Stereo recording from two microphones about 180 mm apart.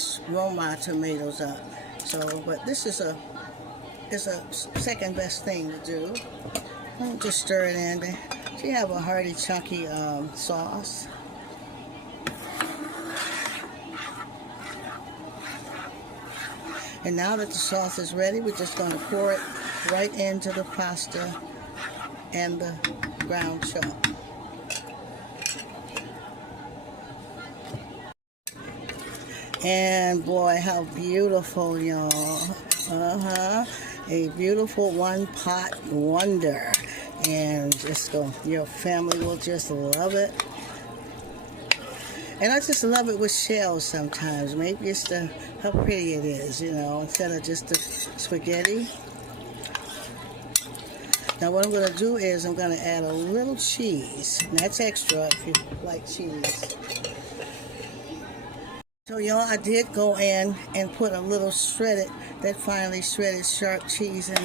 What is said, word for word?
Roll my tomatoes up. So, but this is a is a second best thing to do. I'll just stir it in. So you have a hearty, chunky um, sauce. And now that the sauce is ready, we're just going to pour it right into the pasta and the ground chuck. And boy, how beautiful, y'all. Uh-huh. A beautiful one-pot wonder. And just go, your family will just love it. And I just love it with shells sometimes. Maybe it's the how pretty it is, you know, instead of just the spaghetti. Now what I'm going to do is I'm going to add a little cheese. And that's extra if you like cheese. So y'all, I did go in and put a little shredded, that finely shredded sharp cheese in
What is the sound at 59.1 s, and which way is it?
Speech, 65° right (ahead or behind).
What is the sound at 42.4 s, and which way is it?
Speech, 55° right (ahead or behind).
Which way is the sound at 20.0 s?
65° right (ahead or behind).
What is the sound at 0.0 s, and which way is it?
Speech, 65° right (ahead or behind).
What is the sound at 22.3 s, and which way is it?
Speech, 60° right (ahead or behind).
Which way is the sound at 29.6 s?
55° right (ahead or behind).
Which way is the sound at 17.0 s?
60° right (ahead or behind).